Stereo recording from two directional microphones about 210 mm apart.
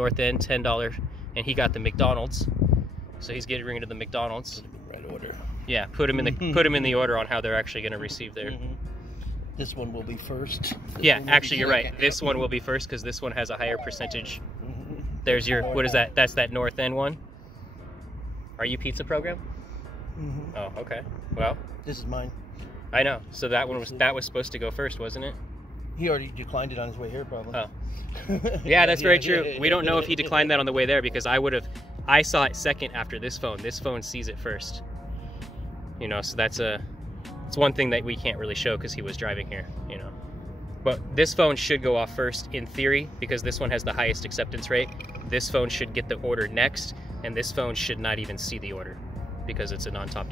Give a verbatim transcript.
North End, ten dollars, and he got the McDonald's, so he's getting rid of the McDonald's. Right order. Yeah, put him in the put him in the order on how they're actually going to receive their. Mm-hmm. This one will be first. This yeah, actually, you're right. This one will be first because this one has a higher percentage. Mm-hmm. There's your what is that? That's that North End one. Are you pizza program? Mm-hmm. Oh, okay. Well, this is mine. I know. So that one was that was supposed to go first, wasn't it? He already declined it on his way here, probably. Oh. Yeah, that's very true. We don't know if he declined that on the way there because I would have, I saw it second after this phone. This phone sees it first. You know, so that's a, it's one thing that we can't really show because he was driving here, you know. But this phone should go off first in theory because this one has the highest acceptance rate. This phone should get the order next, and this phone should not even see the order because it's a non-top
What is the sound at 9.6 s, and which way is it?
Speech, 40° left (ahead or behind).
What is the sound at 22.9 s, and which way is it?
Speech, centre (ahead or behind).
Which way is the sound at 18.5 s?
5° left (ahead or behind).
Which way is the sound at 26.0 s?
40° left (ahead or behind).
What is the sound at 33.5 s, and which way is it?
Speech, centre (ahead or behind).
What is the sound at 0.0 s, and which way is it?
Speech, 5° left (ahead or behind).